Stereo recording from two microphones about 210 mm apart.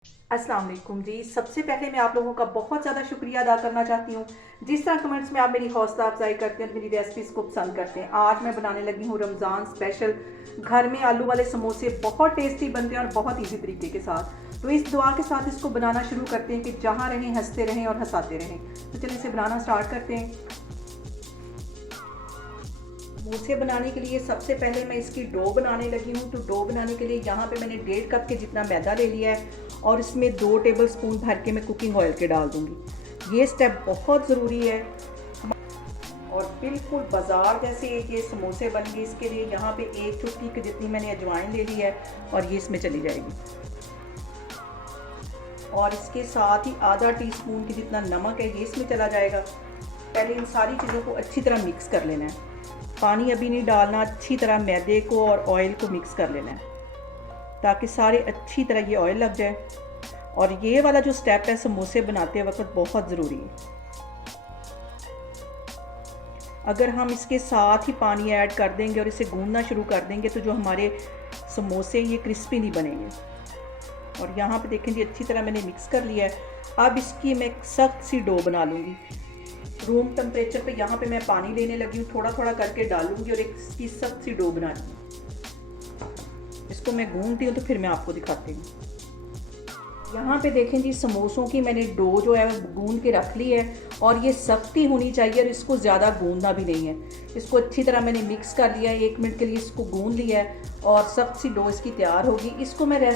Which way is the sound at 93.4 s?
40° left (ahead or behind).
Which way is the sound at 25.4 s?
Centre (ahead or behind).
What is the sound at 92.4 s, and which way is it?
Speech, centre (ahead or behind).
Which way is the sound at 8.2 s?
10° left (ahead or behind).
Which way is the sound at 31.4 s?
Centre (ahead or behind).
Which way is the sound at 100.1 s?
35° left (ahead or behind).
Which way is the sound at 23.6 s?
Centre (ahead or behind).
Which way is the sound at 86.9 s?
Centre (ahead or behind).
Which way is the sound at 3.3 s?
10° left (ahead or behind).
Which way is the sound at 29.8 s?
40° left (ahead or behind).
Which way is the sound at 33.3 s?
40° left (ahead or behind).